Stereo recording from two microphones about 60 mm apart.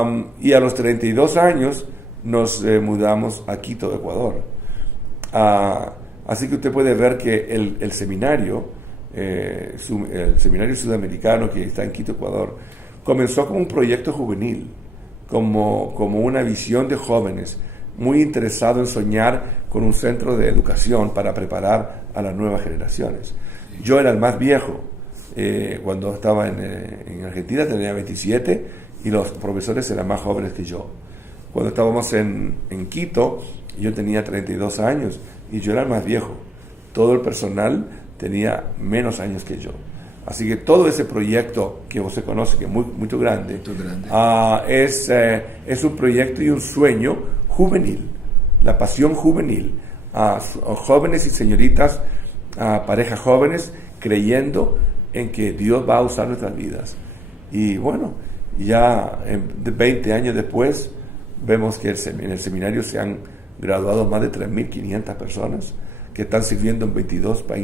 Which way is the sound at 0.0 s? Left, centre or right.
Right.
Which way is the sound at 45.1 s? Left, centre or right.
Right.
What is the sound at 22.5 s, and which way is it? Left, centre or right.
Speech, right.